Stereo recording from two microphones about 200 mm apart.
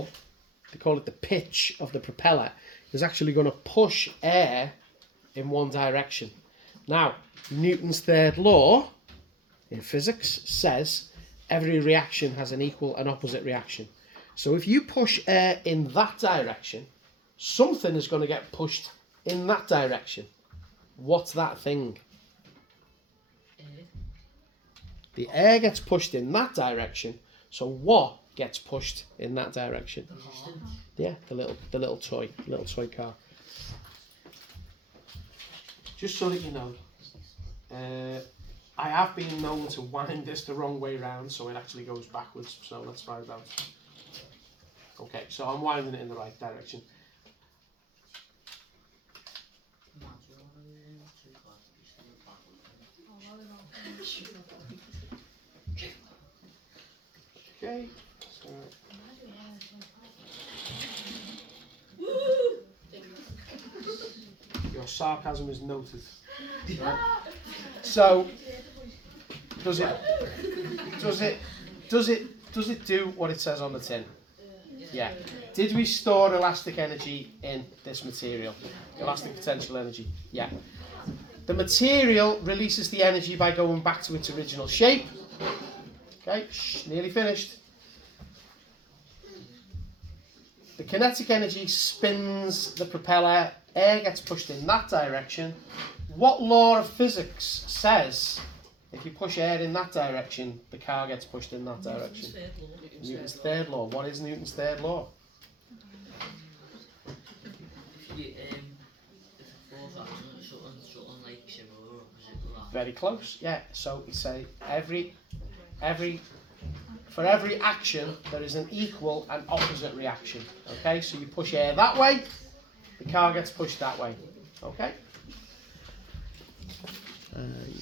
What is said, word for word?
they call it the pitch of the propeller, is actually going to push air in one direction. Now, Newton's third law in physics says every reaction has an equal and opposite reaction. So if you push air in that direction, something is going to get pushed in that direction. What's that thing? Air. The air gets pushed in that direction, so what gets pushed in that direction? The yeah, the little the little toy, little toy car. Just so that you know, uh, I have been known to wind this the wrong way round, so it actually goes backwards. So let's find out. Okay, so I'm winding it in the right direction. Okay, so your sarcasm is noted. Right? So does it does it does it does it do what it says on the tin? Yeah. Did we store elastic energy in this material? Elastic potential energy. Yeah. The material releases the energy by going back to its original shape. Okay, shh, nearly finished. The kinetic energy spins the propeller. Air gets pushed in that direction. What law of physics says if you push air in that direction, the car gets pushed in that direction? Newton's third law. What is Newton's third law? Very close. Yeah. So we say every every for every action there is an equal and opposite reaction. Okay. So you push air that way, the car gets pushed that way. Okay. Uh,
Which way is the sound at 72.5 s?
15° left (ahead or behind).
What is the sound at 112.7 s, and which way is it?
Speech, 15° left (ahead or behind).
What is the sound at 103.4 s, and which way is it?
Speech, 15° left (ahead or behind).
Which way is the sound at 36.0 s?
10° left (ahead or behind).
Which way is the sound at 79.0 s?
15° left (ahead or behind).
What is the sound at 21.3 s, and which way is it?
Speech, 30° left (ahead or behind).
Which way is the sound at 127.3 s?
45° left (ahead or behind).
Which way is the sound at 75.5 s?
15° left (ahead or behind).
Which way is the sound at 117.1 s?
15° left (ahead or behind).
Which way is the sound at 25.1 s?
55° left (ahead or behind).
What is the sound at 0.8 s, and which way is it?
Speech, 45° left (ahead or behind).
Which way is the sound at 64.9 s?
10° left (ahead or behind).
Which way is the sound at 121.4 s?
15° left (ahead or behind).